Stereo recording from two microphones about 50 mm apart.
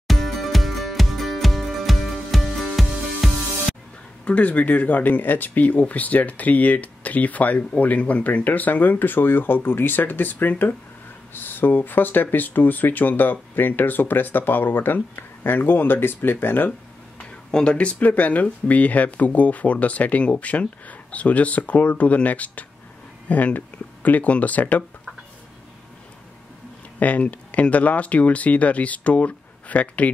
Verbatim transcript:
Today's video regarding H P OfficeJet thirty-eight thirty-five all-in-one printer. So I'm going to show you how to reset this printer. So first step is to switch on the printer. So press the power button and go on the display panel. On the display panel we have to go for the setting option. So just scroll to the next and click on the setup, and in the last you will see the restore factory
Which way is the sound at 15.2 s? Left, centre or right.
Left.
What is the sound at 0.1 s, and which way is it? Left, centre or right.
Music, centre.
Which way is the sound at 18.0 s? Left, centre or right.
Left.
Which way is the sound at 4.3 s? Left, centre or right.
Left.